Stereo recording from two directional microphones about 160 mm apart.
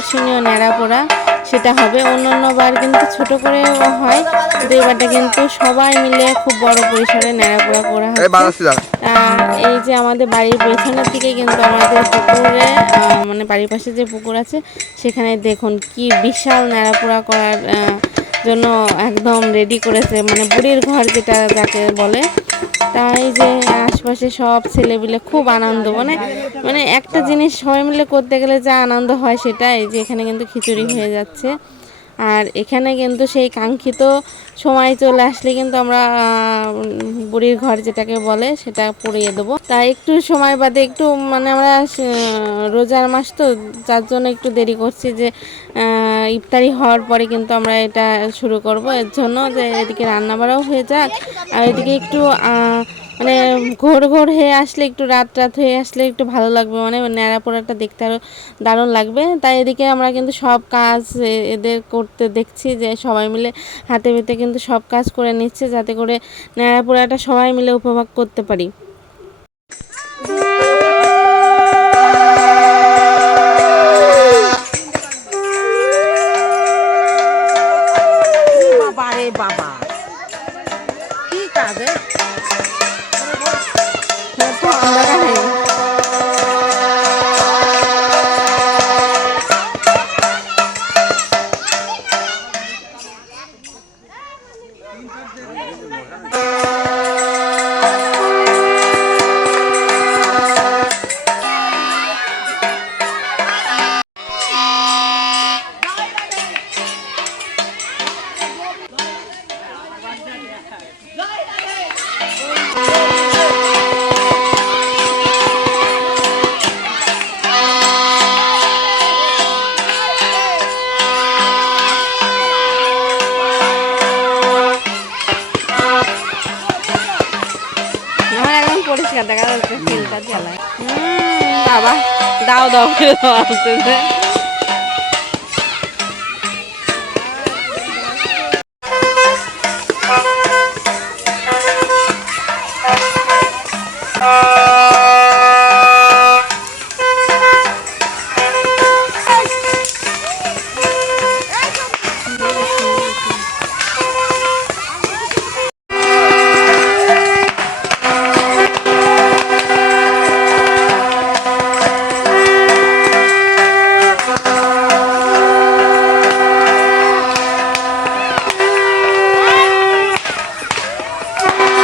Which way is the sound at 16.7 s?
45° left (ahead or behind).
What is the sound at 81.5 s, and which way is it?
Music, 5° right (ahead or behind).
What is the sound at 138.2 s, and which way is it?
Music, 10° right (ahead or behind).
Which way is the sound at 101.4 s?
10° right (ahead or behind).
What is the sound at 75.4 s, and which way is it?
Wind instrument, 5° left (ahead or behind).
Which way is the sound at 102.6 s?
10° left (ahead or behind).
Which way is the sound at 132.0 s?
25° right (ahead or behind).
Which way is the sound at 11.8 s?
10° left (ahead or behind).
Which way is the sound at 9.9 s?
40° left (ahead or behind).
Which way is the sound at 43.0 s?
35° left (ahead or behind).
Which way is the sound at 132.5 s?
Centre (ahead or behind).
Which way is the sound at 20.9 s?
40° left (ahead or behind).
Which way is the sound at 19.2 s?
40° left (ahead or behind).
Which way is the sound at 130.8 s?
30° right (ahead or behind).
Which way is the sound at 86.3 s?
10° right (ahead or behind).